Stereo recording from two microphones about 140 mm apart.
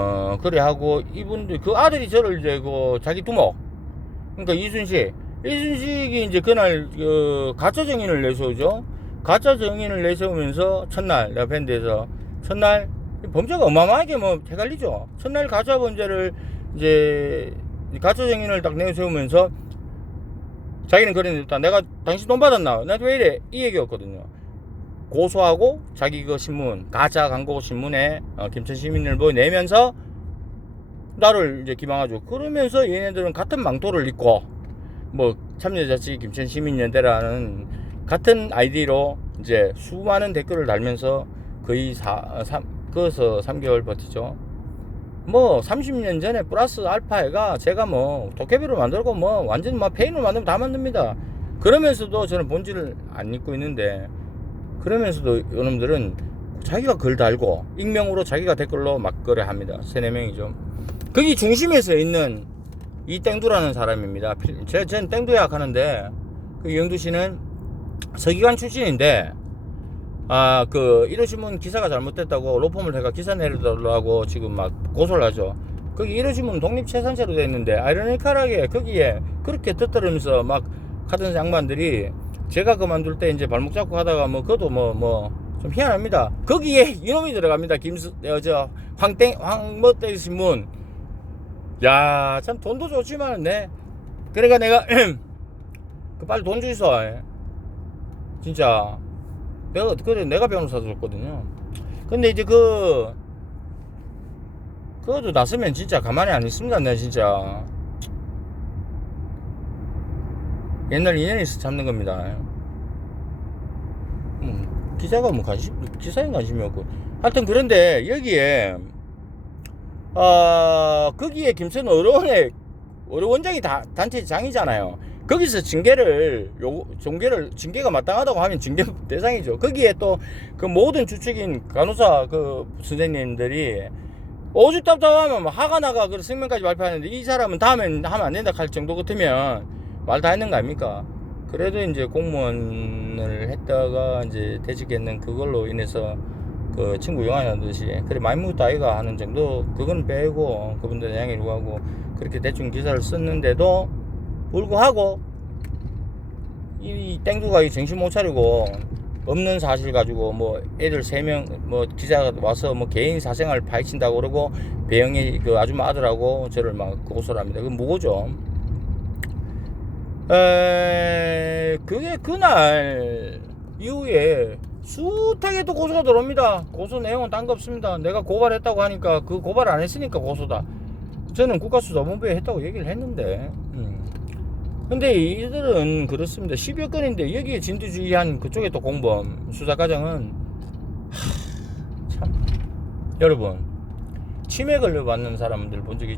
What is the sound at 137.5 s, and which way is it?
Speech, 40° right (ahead or behind).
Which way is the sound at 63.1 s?
15° right (ahead or behind).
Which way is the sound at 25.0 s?
15° right (ahead or behind).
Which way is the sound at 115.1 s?
20° right (ahead or behind).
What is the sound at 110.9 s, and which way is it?
Speech, 15° right (ahead or behind).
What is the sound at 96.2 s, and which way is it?
Speech, 15° right (ahead or behind).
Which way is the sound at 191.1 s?
5° right (ahead or behind).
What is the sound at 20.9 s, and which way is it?
Speech, 10° right (ahead or behind).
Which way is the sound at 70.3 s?
10° right (ahead or behind).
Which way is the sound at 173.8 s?
20° right (ahead or behind).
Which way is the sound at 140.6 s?
10° right (ahead or behind).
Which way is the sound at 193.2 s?
15° right (ahead or behind).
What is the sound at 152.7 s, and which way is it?
Speech, 10° right (ahead or behind).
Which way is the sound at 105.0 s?
10° right (ahead or behind).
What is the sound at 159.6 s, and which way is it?
Speech, 15° right (ahead or behind).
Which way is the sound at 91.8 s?
10° right (ahead or behind).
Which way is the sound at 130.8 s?
20° right (ahead or behind).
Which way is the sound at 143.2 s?
10° right (ahead or behind).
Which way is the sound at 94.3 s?
10° left (ahead or behind).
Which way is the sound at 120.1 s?
15° right (ahead or behind).